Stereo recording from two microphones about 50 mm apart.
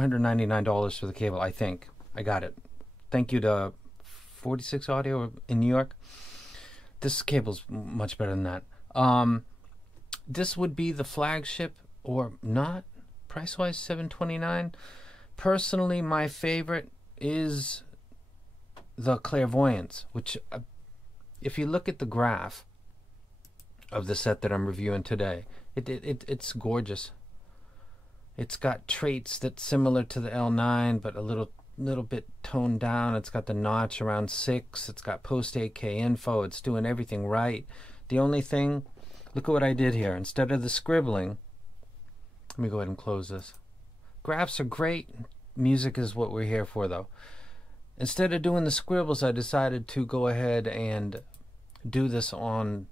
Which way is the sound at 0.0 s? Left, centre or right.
Centre.